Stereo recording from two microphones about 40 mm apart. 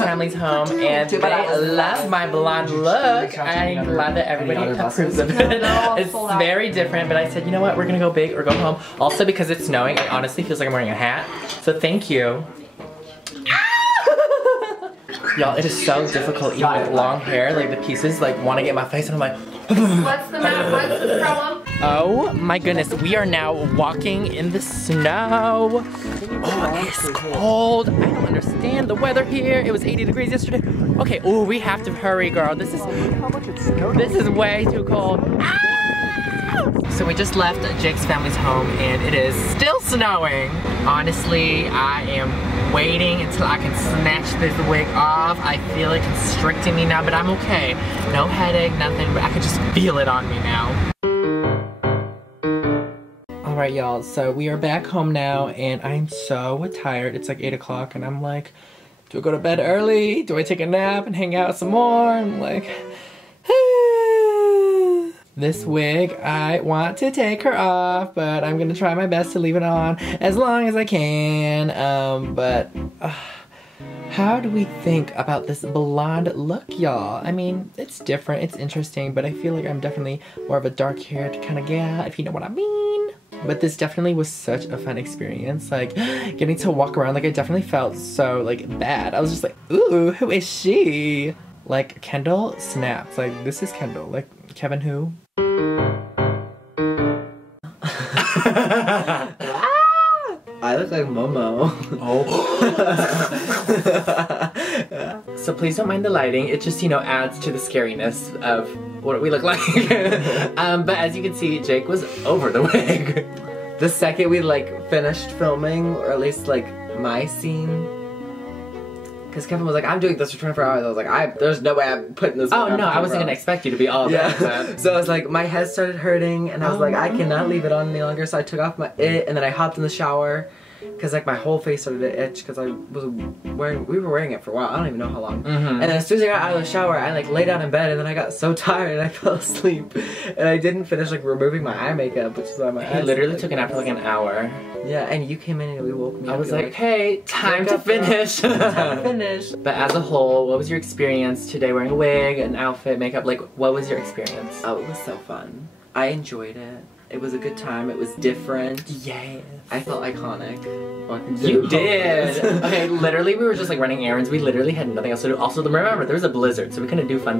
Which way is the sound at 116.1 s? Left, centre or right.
Centre.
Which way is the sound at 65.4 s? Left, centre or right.
Centre.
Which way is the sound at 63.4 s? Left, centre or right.
Centre.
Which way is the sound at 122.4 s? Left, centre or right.
Centre.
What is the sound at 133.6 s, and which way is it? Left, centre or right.
Speech, centre.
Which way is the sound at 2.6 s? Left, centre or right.
Centre.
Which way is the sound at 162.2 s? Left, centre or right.
Centre.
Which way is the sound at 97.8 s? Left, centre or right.
Centre.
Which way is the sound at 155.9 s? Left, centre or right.
Centre.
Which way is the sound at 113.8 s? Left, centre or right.
Centre.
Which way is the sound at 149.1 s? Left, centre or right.
Centre.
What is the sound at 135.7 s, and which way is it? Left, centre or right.
Speech, centre.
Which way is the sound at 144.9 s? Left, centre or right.
Centre.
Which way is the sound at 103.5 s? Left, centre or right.
Centre.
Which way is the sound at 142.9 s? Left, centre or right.
Centre.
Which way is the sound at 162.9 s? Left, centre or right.
Centre.